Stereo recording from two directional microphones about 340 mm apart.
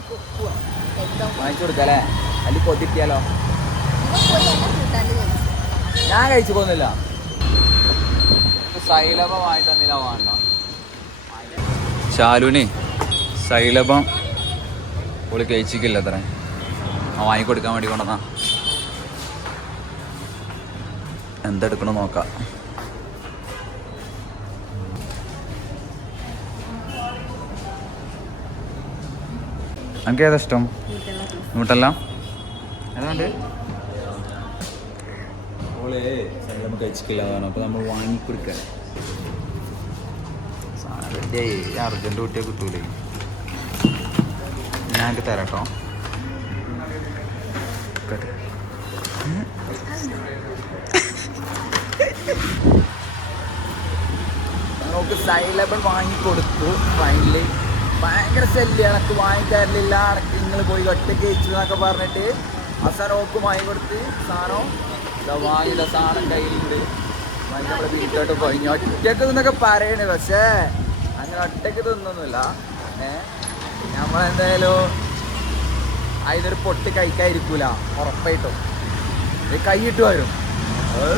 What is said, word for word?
വാങ്ങിച്ചു കൊടുക്കല്ലേ? അതിൽ കൊതിക്കാലോ. ഞാൻ കഴിച്ചു പോകുന്നില്ല. സൈലഭം വാങ്ങി തന്നില്ല. വേണ്ട. ശാലുവിന് സൈലഭം ഓള് കഴിച്ചിക്കില്ല അത്ര. ആ വാങ്ങിക്കൊടുക്കാൻ വേണ്ടി കൊണ്ടുവന്നാ. എന്തെടുക്കണം നോക്കാം. എനിക്ക് ഏതാ ഇഷ്ടം? നൂട്ടല്ല ഏതാണ്ട് ഓളെ സൈലഭം കഴിച്ചിക്കില്ല. അതാണ് അപ്പോൾ നമ്മൾ വാങ്ങിക്കൊടുക്കാൻ. സാധനം അർജൻറ്റ് കുട്ടിയെ കിട്ടൂലേ. ഞാനൊക്കെ തരാം കേട്ടോ. നമുക്ക് സൈലബിൾ വാങ്ങിക്കൊടുത്തു. ഫൈനലി ഭയങ്കര ശല്യം. എനക്ക് വാങ്ങിക്കാറില്ല, അടക്ക് നിങ്ങൾ പോയി ഒറ്റയ്ക്ക് കഴിച്ചു എന്നൊക്കെ പറഞ്ഞിട്ട് അവസാനം ഓക്ക് വാങ്ങിക്കൊടുത്ത് സാധനം വാങ്ങിയില്ല. സാധനം കയ്യിലുണ്ട്. നമ്മൾ വീട്ടോട്ട് പോയി ഒറ്റയ്ക്ക് നിന്നൊക്കെ പറയണേ. പക്ഷേ അങ്ങനെ ഒറ്റയ്ക്ക് തിന്നൊന്നുമില്ല. ഏഹ് നമ്മളെന്തായാലും അതിനൊരു പൊട്ടി കഴിക്കാതിരിക്കൂല ഉറപ്പായിട്ടും. കൈയിട്ട് വരും.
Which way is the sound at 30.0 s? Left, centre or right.
Centre.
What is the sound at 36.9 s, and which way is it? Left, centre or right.
Speech, centre.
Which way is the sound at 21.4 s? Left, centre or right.
Centre.